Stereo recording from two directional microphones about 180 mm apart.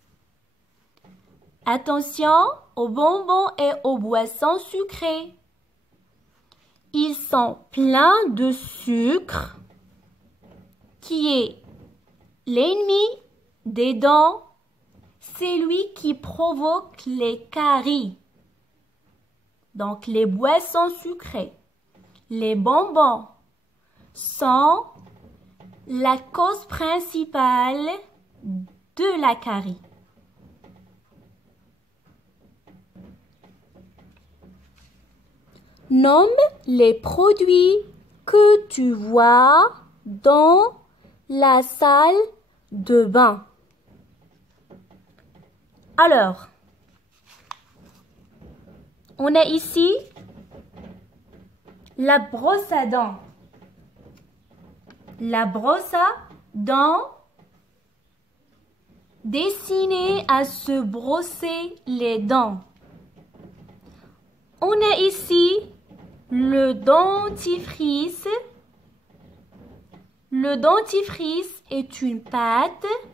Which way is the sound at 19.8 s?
5° left (ahead or behind).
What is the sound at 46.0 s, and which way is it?
Speech, 10° left (ahead or behind).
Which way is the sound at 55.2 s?
10° left (ahead or behind).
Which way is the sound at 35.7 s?
30° left (ahead or behind).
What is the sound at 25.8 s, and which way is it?
Speech, 5° left (ahead or behind).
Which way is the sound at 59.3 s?
5° left (ahead or behind).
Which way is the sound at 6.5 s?
5° left (ahead or behind).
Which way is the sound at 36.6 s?
25° left (ahead or behind).